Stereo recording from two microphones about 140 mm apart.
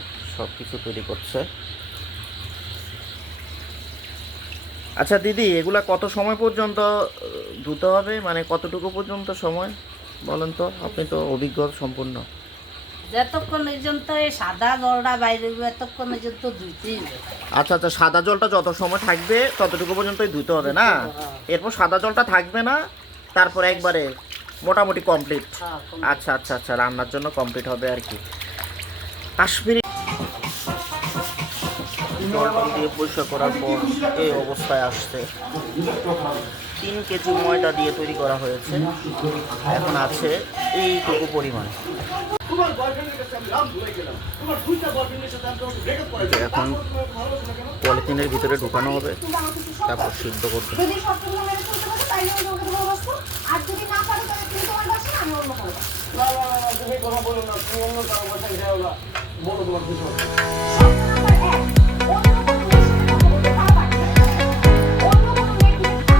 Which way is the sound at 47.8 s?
5° left (ahead or behind).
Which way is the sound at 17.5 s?
30° left (ahead or behind).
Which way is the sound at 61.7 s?
Centre (ahead or behind).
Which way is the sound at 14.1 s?
10° left (ahead or behind).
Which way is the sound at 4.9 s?
15° left (ahead or behind).